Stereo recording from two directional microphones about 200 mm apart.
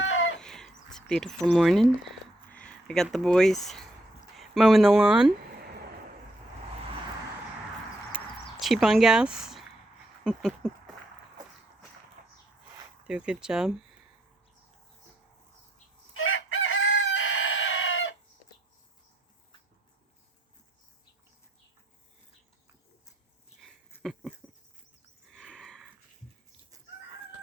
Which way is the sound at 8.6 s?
Centre (ahead or behind).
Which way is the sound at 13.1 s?
5° right (ahead or behind).